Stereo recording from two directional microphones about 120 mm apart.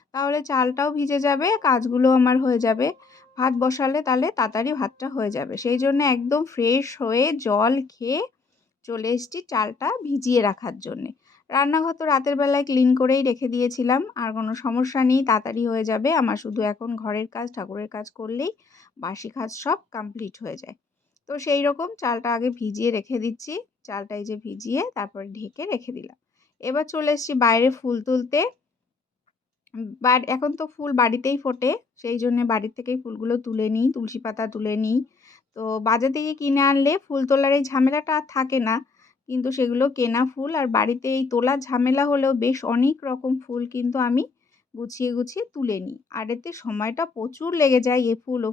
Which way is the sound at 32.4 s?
30° left (ahead or behind).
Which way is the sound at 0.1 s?
30° left (ahead or behind).